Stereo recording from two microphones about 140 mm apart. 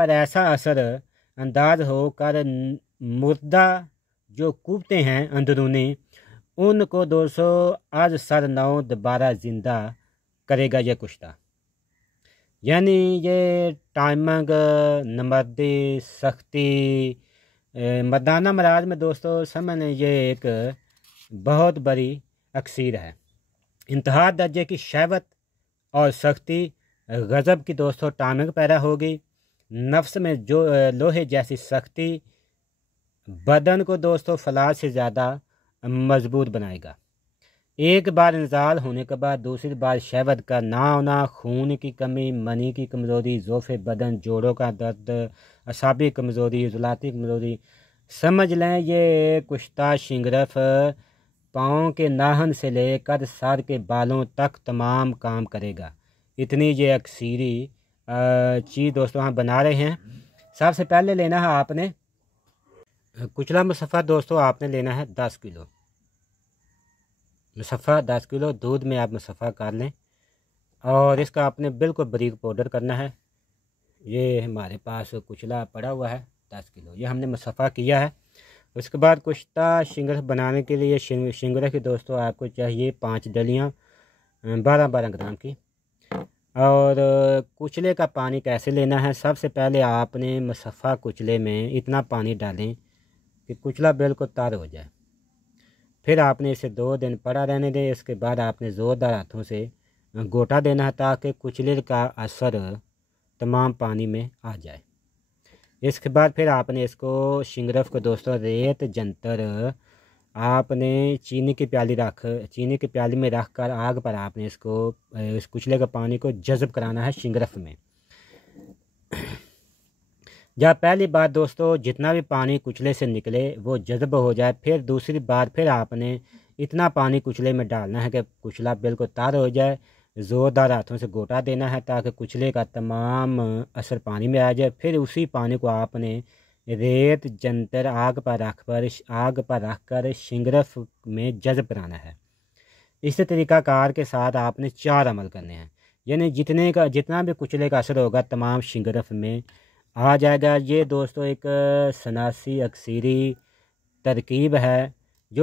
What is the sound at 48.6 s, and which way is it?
Speech, 15° right (ahead or behind).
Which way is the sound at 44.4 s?
Centre (ahead or behind).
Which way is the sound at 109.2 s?
10° left (ahead or behind).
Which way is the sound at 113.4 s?
5° right (ahead or behind).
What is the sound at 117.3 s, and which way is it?
Speech, 5° left (ahead or behind).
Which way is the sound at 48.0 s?
Centre (ahead or behind).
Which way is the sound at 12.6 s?
Centre (ahead or behind).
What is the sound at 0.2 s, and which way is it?
Speech, 10° left (ahead or behind).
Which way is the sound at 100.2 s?
10° left (ahead or behind).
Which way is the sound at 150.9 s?
15° right (ahead or behind).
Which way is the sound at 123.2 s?
5° right (ahead or behind).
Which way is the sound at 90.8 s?
10° left (ahead or behind).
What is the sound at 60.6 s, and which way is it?
Speech, 10° right (ahead or behind).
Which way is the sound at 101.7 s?
15° left (ahead or behind).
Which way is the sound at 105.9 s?
20° left (ahead or behind).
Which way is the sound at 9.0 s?
10° right (ahead or behind).